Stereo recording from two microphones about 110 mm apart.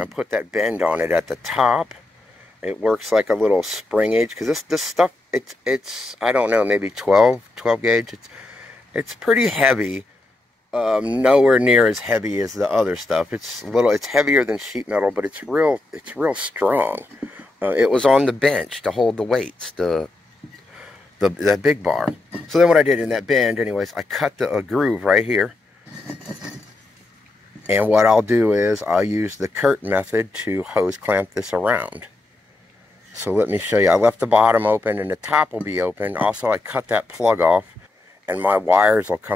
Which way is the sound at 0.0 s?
5° right (ahead or behind).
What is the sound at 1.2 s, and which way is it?
Speech, centre (ahead or behind).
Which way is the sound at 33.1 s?
20° right (ahead or behind).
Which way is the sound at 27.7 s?
15° right (ahead or behind).